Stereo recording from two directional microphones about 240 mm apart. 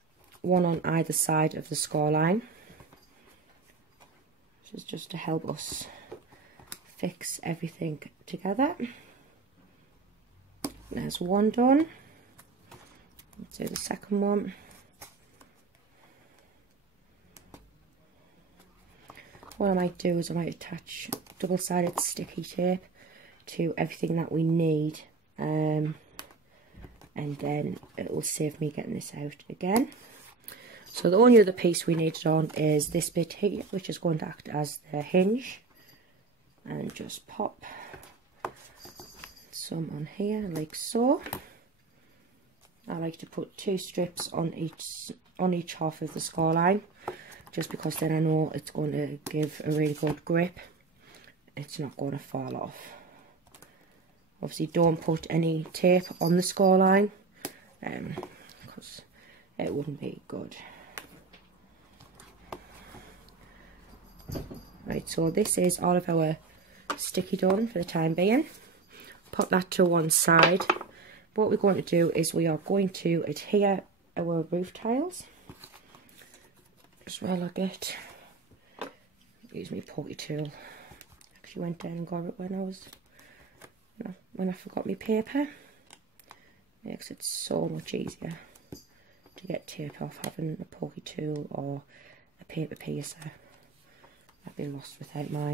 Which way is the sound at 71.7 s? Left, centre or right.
Right.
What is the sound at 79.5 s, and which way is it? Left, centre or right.
Speech, right.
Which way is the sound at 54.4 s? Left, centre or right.
Right.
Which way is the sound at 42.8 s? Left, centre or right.
Right.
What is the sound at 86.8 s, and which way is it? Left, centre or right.
Speech, right.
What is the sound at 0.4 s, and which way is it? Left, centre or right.
Speech, right.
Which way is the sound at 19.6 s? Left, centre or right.
Right.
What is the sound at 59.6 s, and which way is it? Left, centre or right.
Speech, right.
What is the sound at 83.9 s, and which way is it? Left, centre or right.
Speech, right.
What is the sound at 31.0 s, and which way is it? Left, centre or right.
Speech, right.